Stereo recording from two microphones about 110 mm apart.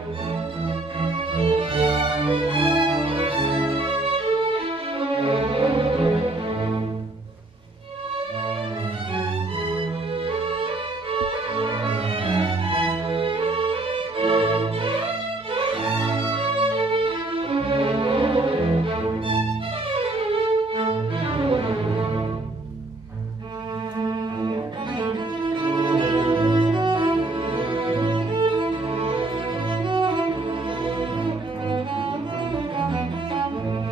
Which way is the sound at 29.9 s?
50° right (ahead or behind).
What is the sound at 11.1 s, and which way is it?
Music, 50° right (ahead or behind).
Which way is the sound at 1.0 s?
55° right (ahead or behind).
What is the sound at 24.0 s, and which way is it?
Cello, 40° right (ahead or behind).